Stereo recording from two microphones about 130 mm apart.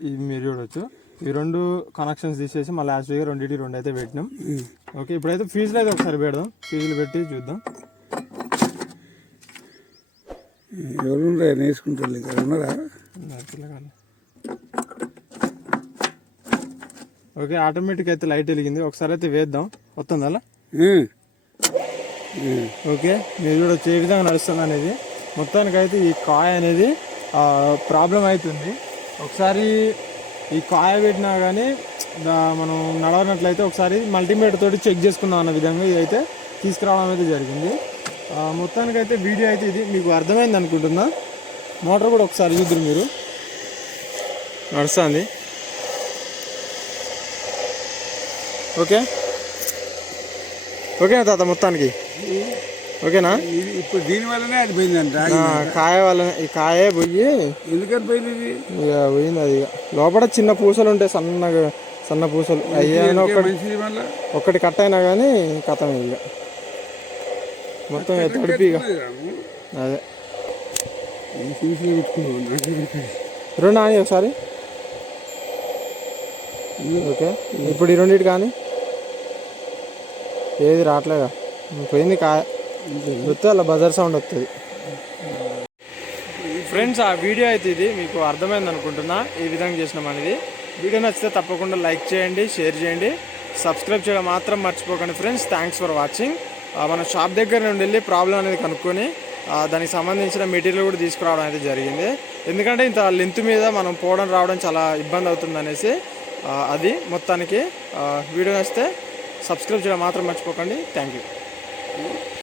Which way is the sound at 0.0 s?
35° left (ahead or behind).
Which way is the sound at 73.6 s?
10° right (ahead or behind).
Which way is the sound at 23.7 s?
80° left.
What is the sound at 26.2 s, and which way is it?
Speech, 65° left (ahead or behind).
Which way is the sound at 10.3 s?
Centre (ahead or behind).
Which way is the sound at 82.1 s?
5° right (ahead or behind).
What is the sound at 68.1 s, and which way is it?
Speech, 20° right (ahead or behind).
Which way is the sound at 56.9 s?
25° left (ahead or behind).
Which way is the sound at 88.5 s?
10° left (ahead or behind).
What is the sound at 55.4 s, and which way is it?
Speech, 10° right (ahead or behind).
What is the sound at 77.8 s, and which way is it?
Speech, 15° right (ahead or behind).